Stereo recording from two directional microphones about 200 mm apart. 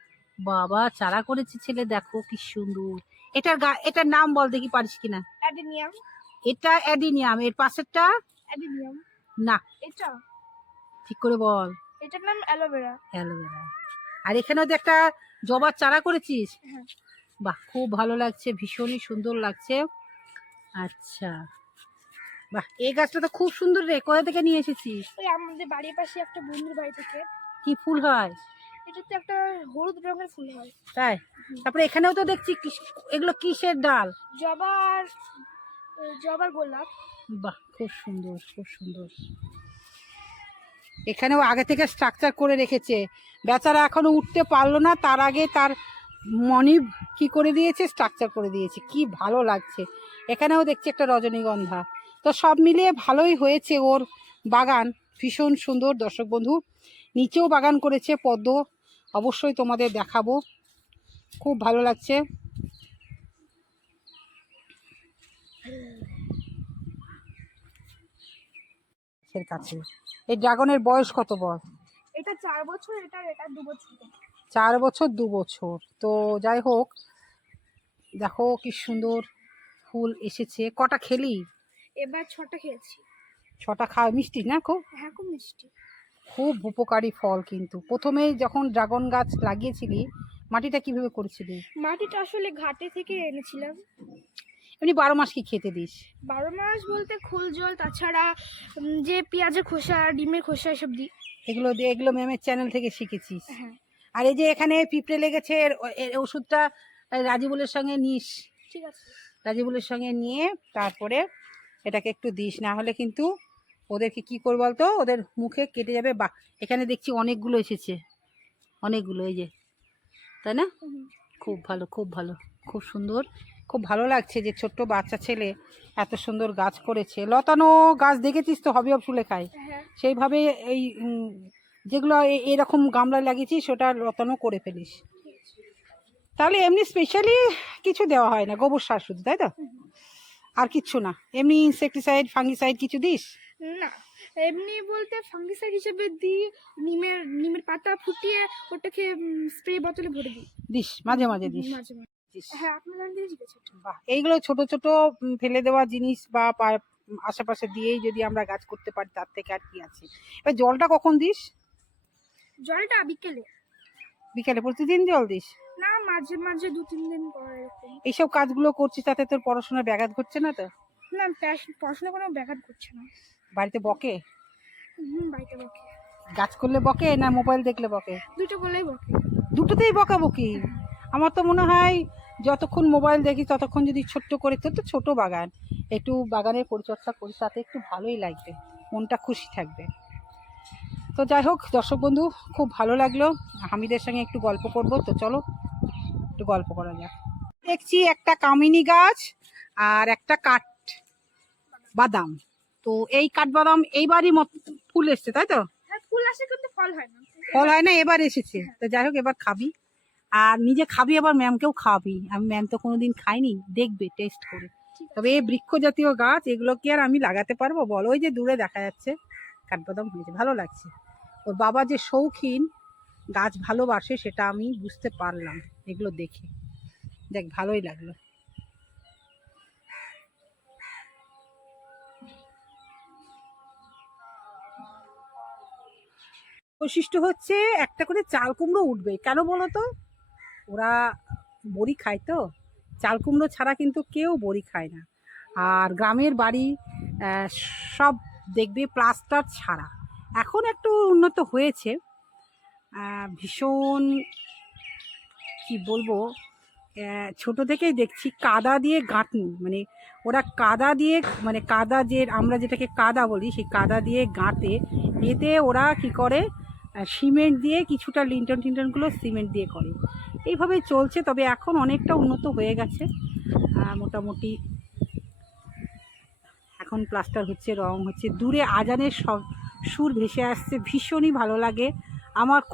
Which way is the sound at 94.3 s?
Centre (ahead or behind).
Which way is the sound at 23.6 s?
5° left (ahead or behind).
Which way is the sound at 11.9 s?
50° left (ahead or behind).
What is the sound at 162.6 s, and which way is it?
Speech, 55° right (ahead or behind).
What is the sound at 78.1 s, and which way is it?
Speech, centre (ahead or behind).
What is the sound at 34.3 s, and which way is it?
Speech, 40° left (ahead or behind).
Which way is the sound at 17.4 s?
Centre (ahead or behind).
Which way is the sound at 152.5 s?
35° right (ahead or behind).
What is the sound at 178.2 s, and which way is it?
Speech, 45° right (ahead or behind).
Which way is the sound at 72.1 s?
35° right (ahead or behind).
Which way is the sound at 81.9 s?
45° right (ahead or behind).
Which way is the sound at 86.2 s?
15° right (ahead or behind).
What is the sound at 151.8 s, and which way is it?
Speech, 55° right (ahead or behind).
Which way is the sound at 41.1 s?
Centre (ahead or behind).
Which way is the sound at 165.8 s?
50° right (ahead or behind).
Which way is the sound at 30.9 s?
5° left (ahead or behind).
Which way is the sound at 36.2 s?
55° left (ahead or behind).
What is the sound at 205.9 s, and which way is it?
A woman's voice, 60° left (ahead or behind).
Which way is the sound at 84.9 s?
45° right (ahead or behind).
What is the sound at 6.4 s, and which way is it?
Speech, 5° left (ahead or behind).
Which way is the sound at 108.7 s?
20° right (ahead or behind).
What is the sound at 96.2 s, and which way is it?
Speech, 40° right (ahead or behind).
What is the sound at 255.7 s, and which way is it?
Speech, centre (ahead or behind).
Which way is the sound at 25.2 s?
40° left (ahead or behind).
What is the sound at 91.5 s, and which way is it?
Speech, 35° right (ahead or behind).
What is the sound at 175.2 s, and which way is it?
Speech, 50° right (ahead or behind).